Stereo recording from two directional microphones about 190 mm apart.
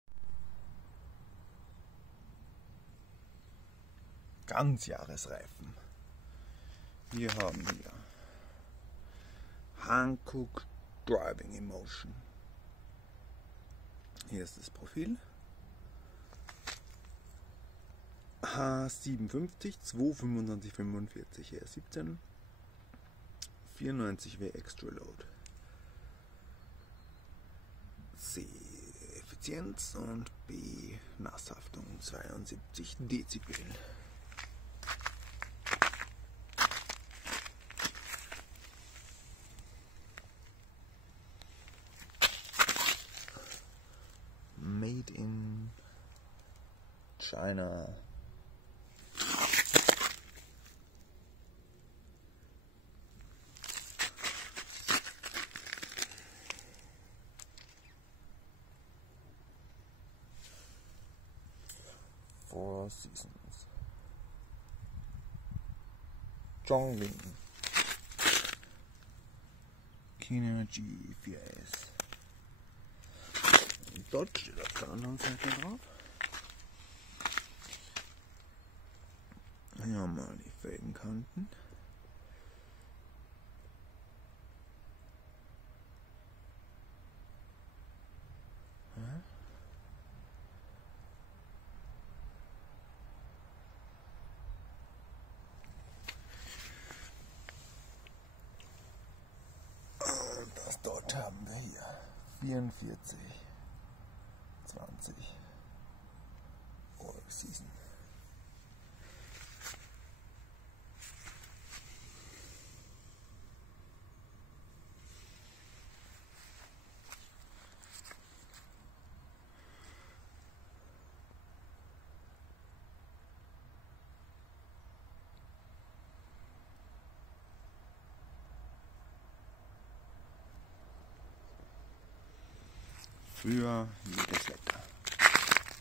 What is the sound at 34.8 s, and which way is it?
Walk, 15° left (ahead or behind).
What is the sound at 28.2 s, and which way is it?
Speech, centre (ahead or behind).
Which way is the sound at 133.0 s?
Centre (ahead or behind).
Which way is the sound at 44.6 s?
25° left (ahead or behind).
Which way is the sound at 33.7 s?
Centre (ahead or behind).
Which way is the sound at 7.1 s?
Centre (ahead or behind).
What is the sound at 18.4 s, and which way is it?
Speech, centre (ahead or behind).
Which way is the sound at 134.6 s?
5° left (ahead or behind).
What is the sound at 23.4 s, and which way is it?
Speech, centre (ahead or behind).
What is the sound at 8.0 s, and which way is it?
Chop, centre (ahead or behind).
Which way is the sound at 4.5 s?
Centre (ahead or behind).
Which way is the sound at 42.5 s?
20° right (ahead or behind).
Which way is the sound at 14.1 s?
Centre (ahead or behind).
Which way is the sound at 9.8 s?
Centre (ahead or behind).